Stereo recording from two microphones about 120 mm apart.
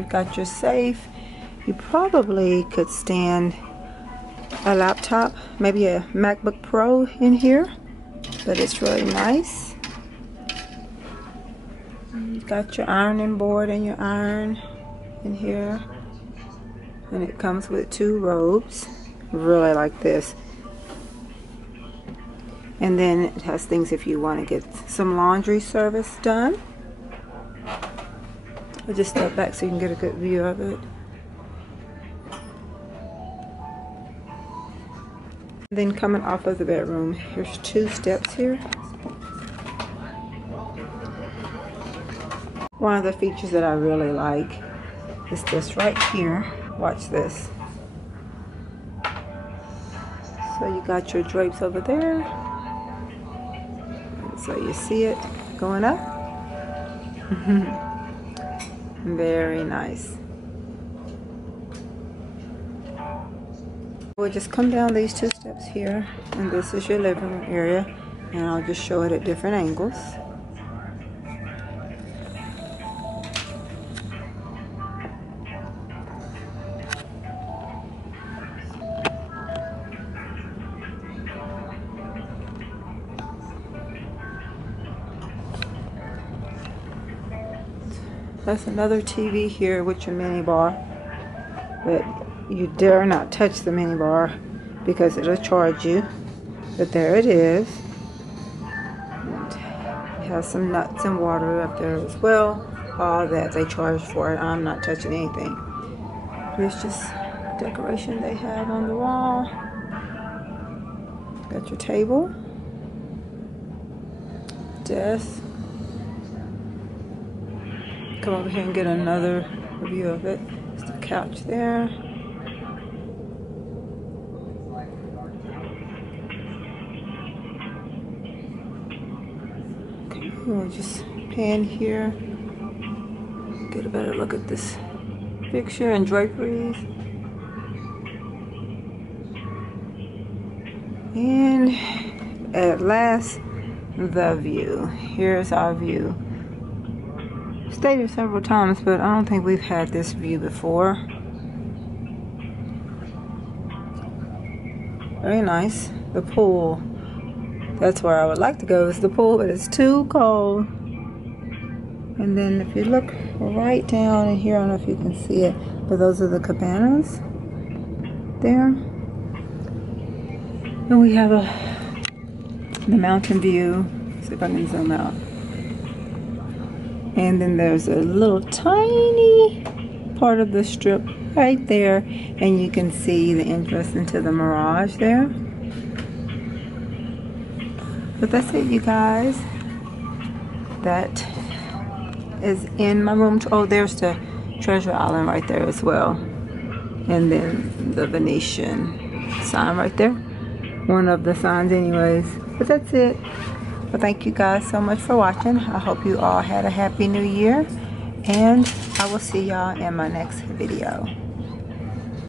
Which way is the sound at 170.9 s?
10° right (ahead or behind).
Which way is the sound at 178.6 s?
45° left (ahead or behind).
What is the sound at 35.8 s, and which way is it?
Speech, centre (ahead or behind).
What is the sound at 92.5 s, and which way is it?
Speech, 5° right (ahead or behind).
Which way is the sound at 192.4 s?
Centre (ahead or behind).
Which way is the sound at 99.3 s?
Centre (ahead or behind).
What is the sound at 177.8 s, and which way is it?
A woman's voice, 65° left (ahead or behind).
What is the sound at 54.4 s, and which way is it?
Speech, centre (ahead or behind).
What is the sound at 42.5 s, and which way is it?
Speech, centre (ahead or behind).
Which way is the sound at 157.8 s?
Centre (ahead or behind).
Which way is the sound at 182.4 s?
Centre (ahead or behind).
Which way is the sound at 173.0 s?
5° right (ahead or behind).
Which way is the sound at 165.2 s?
Centre (ahead or behind).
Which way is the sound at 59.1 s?
Centre (ahead or behind).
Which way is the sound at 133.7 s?
5° right (ahead or behind).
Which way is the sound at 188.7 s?
Centre (ahead or behind).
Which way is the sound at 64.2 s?
Centre (ahead or behind).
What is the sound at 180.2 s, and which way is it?
A woman's voice, 60° left (ahead or behind).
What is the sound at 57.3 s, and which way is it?
Speech, 5° right (ahead or behind).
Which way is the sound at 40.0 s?
Centre (ahead or behind).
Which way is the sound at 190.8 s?
Centre (ahead or behind).